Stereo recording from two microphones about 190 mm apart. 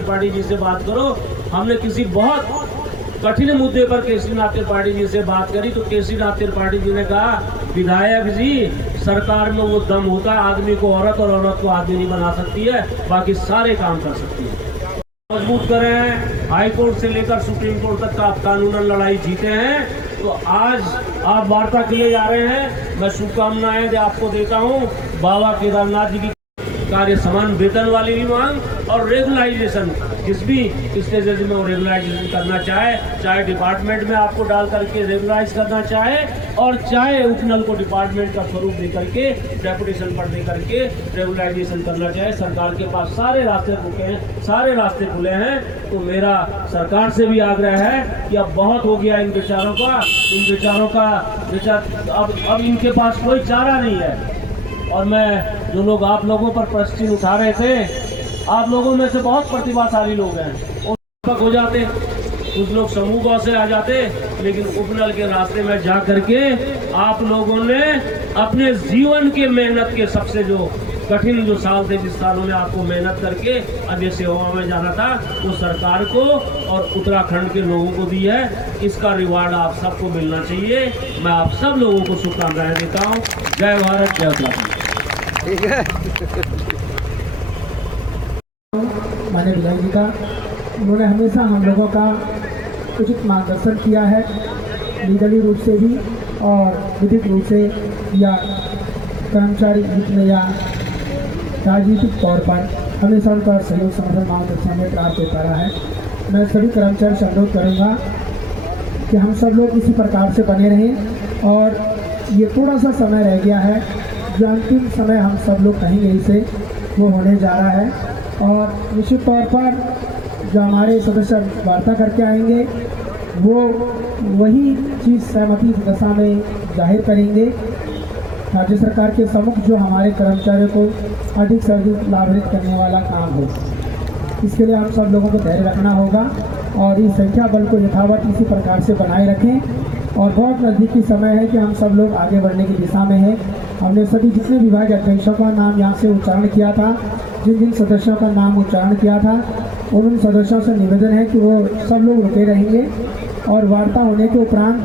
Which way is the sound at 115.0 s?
50° right (ahead or behind).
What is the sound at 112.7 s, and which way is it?
Speech, 50° right (ahead or behind).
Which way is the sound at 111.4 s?
50° right (ahead or behind).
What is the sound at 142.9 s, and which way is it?
Speech, 50° right (ahead or behind).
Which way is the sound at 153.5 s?
50° right (ahead or behind).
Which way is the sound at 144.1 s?
50° right (ahead or behind).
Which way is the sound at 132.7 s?
50° right (ahead or behind).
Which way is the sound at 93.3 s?
55° right (ahead or behind).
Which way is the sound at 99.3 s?
50° right (ahead or behind).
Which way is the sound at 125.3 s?
55° right (ahead or behind).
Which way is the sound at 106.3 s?
50° right (ahead or behind).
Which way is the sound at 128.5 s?
55° right (ahead or behind).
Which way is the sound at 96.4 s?
45° right (ahead or behind).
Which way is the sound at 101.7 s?
55° right (ahead or behind).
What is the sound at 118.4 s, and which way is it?
Speech, 55° right (ahead or behind).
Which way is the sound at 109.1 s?
50° right (ahead or behind).